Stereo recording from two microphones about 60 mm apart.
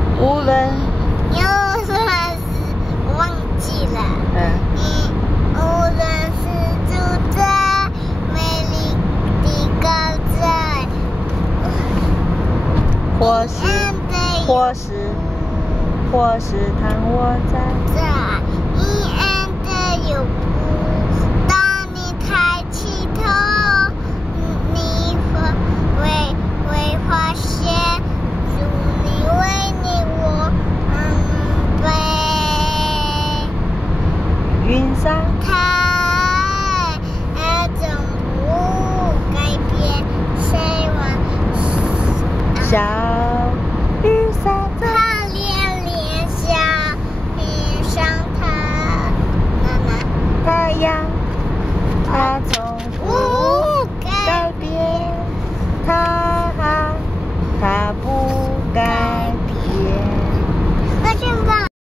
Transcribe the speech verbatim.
无人。有什么是忘记了？嗯。嗯，无人是住在美丽的高山。或是，或是，或是当我在。在阴暗的有雾，当你抬起头，你会会会发现。 云上它总不改变，谁往小雨伞它连连小雨上它妈妈太阳它总不改变，它它不改变。那这样吧。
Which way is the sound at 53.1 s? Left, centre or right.
Centre.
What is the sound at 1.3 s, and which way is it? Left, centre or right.
Child singing, centre.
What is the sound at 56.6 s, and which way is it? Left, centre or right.
Child singing, left.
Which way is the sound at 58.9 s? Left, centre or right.
Centre.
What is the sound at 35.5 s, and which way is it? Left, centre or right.
Child singing, centre.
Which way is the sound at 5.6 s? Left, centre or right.
Centre.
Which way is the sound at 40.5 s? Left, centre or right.
Centre.